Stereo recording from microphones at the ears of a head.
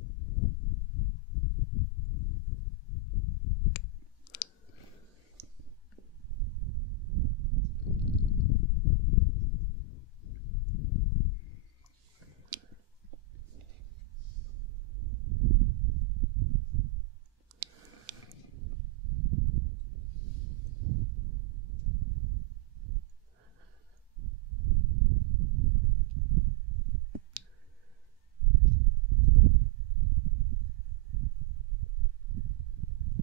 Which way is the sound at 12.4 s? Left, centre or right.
Right.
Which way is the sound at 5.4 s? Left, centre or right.
Right.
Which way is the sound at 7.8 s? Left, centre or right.
Left.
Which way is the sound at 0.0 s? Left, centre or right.
Left.